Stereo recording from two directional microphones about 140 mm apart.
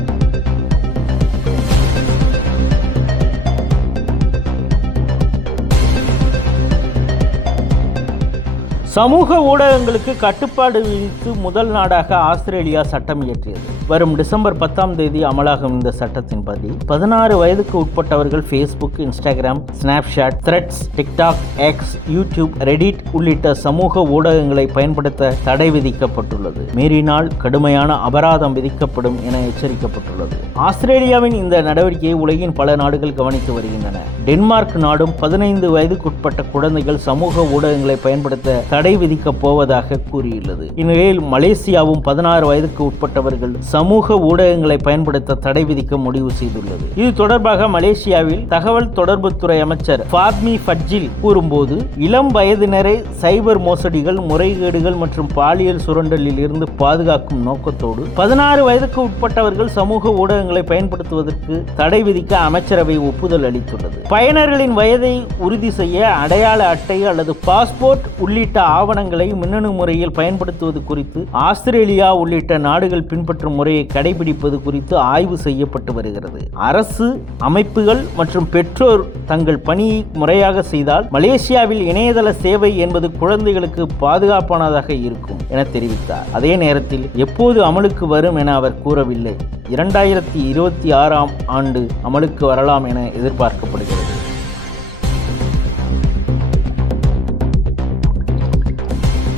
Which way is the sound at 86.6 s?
15° right (ahead or behind).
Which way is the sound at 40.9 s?
15° right (ahead or behind).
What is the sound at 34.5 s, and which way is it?
Speech, 20° right (ahead or behind).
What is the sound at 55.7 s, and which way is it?
Speech, 25° right (ahead or behind).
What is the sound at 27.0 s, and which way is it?
Speech, 20° right (ahead or behind).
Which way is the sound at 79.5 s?
15° right (ahead or behind).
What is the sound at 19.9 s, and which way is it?
Speech, 15° right (ahead or behind).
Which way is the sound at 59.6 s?
15° right (ahead or behind).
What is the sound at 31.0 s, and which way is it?
Speech, 20° right (ahead or behind).